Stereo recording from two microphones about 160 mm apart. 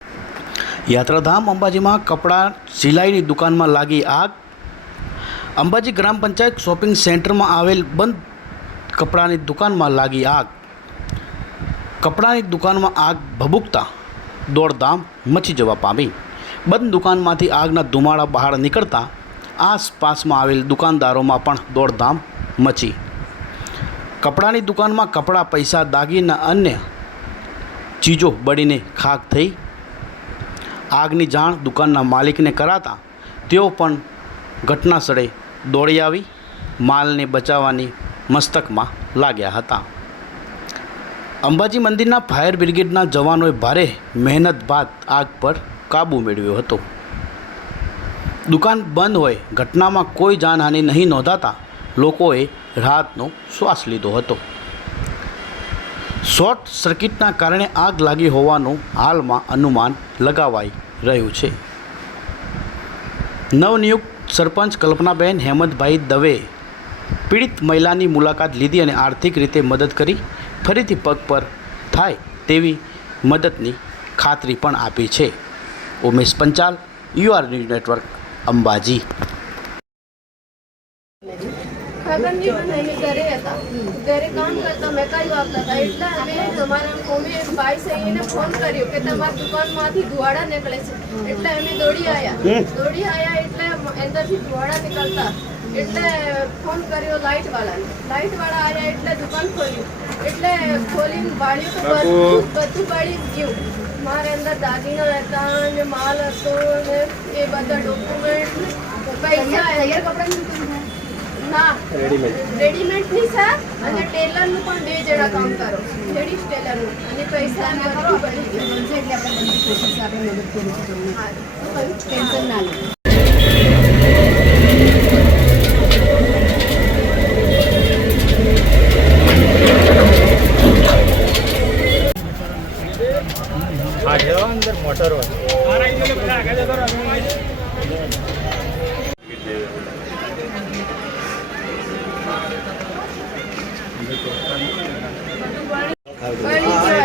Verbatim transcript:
યાત્રાધામ અંબાજીમાં કપડાં સિલાઈની દુકાનમાં લાગી આગ। અંબાજી ગ્રામ પંચાયત શોપિંગ સેન્ટરમાં આવેલ બંધ કપડાની દુકાનમાં લાગી આગ। કપડાની દુકાનમાં આગ ભભૂકતા દોડધામ મચી જવા પામી। બંધ દુકાનમાંથી આગના ધુમાડા બહાર નીકળતા આસપાસમાં આવેલ દુકાનદારોમાં પણ દોડધામ મચી। કપડાની દુકાનમાં કપડાં, પૈસા, દાગીના અન્ય ચીજો બળીને ખાખ થઈ। આગની જાણ દુકાનના માલિકને કરાતા તેઓ પણ ઘટના સ્થળે દોડી આવી માલને બચાવવાની મસ્તકમાં લાગ્યા હતા। અંબાજી મંદિરના ફાયર બ્રિગેડના જવાનોએ ભારે મહેનત બાદ આગ પર કાબૂ મેળવ્યો હતો। દુકાન બંધ હોય ઘટનામાં કોઈ જાનહાનિ નહીં નોંધાતા લોકોએ રાહતનો શ્વાસ લીધો હતો। શોર્ટ સર્કિટના કારણે આગ લાગી હોવાનું હાલમાં અનુમાન લગાવાઈ રહ્યું છે। નવનિયુક્ત સરપંચ કલ્પનાબેન હેમંતભાઈ દવેએ પીડિત મહિલાની મુલાકાત લીધી અને આર્થિક રીતે મદદ કરી ફરીથી પગ પર થાય તેવી મદદની ખાતરી પણ આપી છે। Umesh Panchal, you are news network, Ambaji. खबर नहीं बनाई घरे था घरे काम करता मैं कई वापता था एटला અમે અમારા કોમે ભાઈ સહીને ફોન કર્યો કે તમારી દુકાનમાંથી ધુવાડા નીકળે છે એટલે અમે દોડી આયા દોડી આયા એટલે અંદરથી ધુવાડા નીકળતા એટલે ફોન કર્યો લાઈટ વાળાને લાઈટ વાળા આયા એટલે દુકાન ખોલ્યું એટલે ખોલીને બાળ્યું તો બધું બધું બાળી ગયું। મારે અંદર દાગીના હતા ને માલ હતો ને એ બધા ડોક્યુમેન્ટ પૈસા તૈયાર કપડાં ના રેડીમેડ ની સર અને ટેલર નું પણ બે જણા કામ કરો લેડીઝ ટેલર નું અને પૈસા ને બધું બની ગયું છે એટલે આપણે બંને પૈસા આપણે મદદ કરી શકીએ। હા ટેન્શન ના લો। આ જો અંદર મોટર હોય આ રાઈ જો બધા આગળ જતો રહો।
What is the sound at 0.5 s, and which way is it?
A man's voice, 40° left (ahead or behind).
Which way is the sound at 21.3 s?
40° left (ahead or behind).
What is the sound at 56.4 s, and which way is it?
A man's voice, 40° left (ahead or behind).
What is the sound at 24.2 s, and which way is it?
A man's voice, 45° left (ahead or behind).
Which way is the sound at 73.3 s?
40° left (ahead or behind).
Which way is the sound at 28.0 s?
35° left (ahead or behind).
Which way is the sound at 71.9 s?
40° left (ahead or behind).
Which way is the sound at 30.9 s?
45° left (ahead or behind).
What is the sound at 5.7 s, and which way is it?
A man's voice, 40° left (ahead or behind).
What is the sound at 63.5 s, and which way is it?
A man's voice, 40° left (ahead or behind).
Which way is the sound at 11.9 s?
40° left (ahead or behind).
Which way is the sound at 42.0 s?
40° left (ahead or behind).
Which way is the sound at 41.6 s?
45° left (ahead or behind).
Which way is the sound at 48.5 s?
40° left (ahead or behind).